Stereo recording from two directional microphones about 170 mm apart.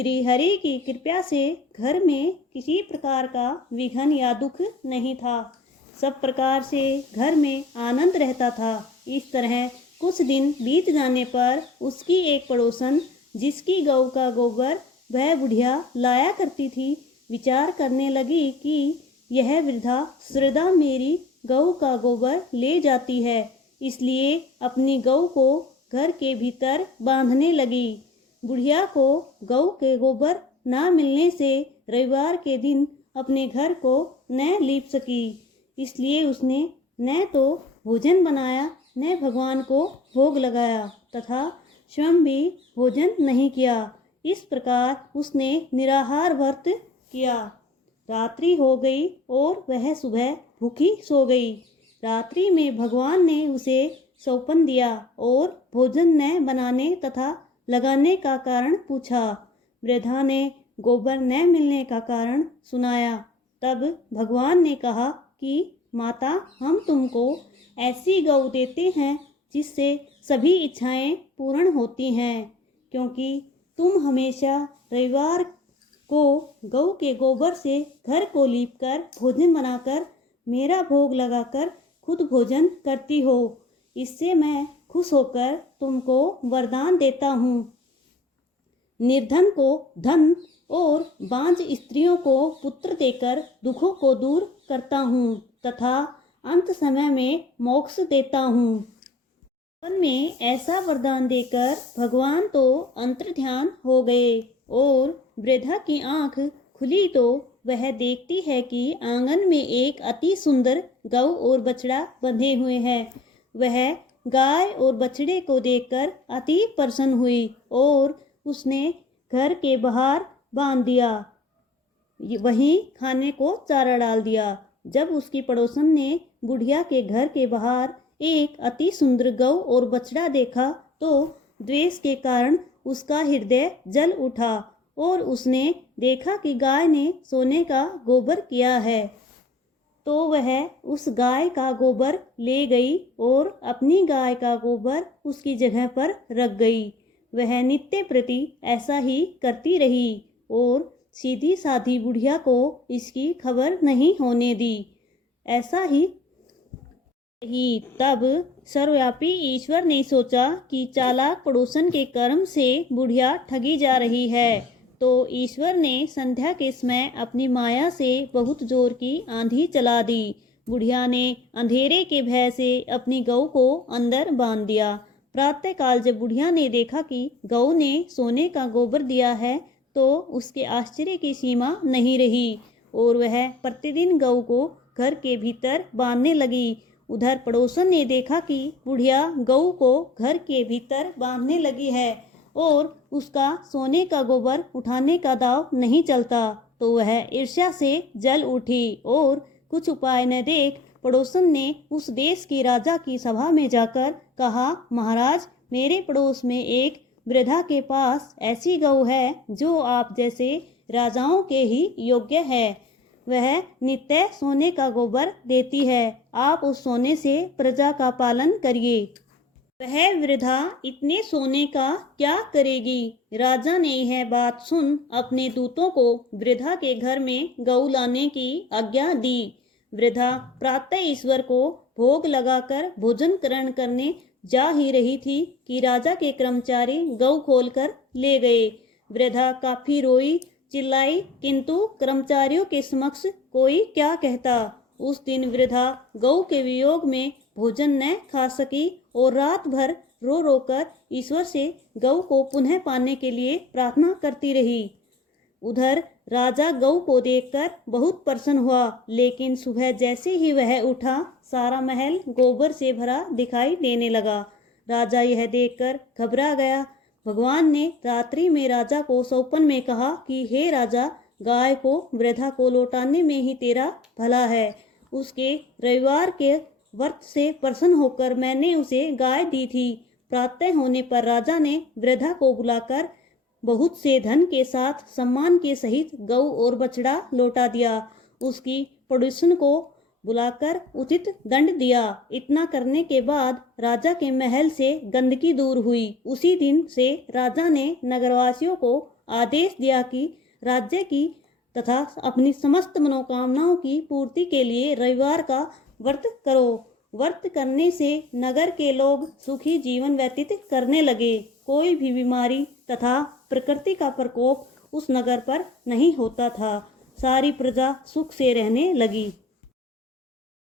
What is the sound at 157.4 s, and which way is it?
A woman's voice, 25° left (ahead or behind).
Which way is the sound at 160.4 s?
25° left (ahead or behind).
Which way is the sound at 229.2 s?
30° left (ahead or behind).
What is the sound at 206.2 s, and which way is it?
A woman's voice, 25° left (ahead or behind).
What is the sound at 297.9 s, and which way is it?
A woman's voice, 25° left (ahead or behind).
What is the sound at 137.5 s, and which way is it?
A woman's voice, 25° left (ahead or behind).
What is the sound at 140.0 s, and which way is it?
A woman's voice, 35° left (ahead or behind).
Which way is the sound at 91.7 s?
30° left (ahead or behind).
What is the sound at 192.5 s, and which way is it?
A woman's voice, 30° left (ahead or behind).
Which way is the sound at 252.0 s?
30° left (ahead or behind).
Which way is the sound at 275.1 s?
30° left (ahead or behind).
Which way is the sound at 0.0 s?
30° left (ahead or behind).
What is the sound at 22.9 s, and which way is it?
Speech, 35° left (ahead or behind).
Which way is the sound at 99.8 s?
25° left (ahead or behind).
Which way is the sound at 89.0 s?
30° left (ahead or behind).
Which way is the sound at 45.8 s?
30° left (ahead or behind).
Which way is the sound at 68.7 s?
35° left (ahead or behind).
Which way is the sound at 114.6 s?
30° left (ahead or behind).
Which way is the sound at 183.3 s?
25° left (ahead or behind).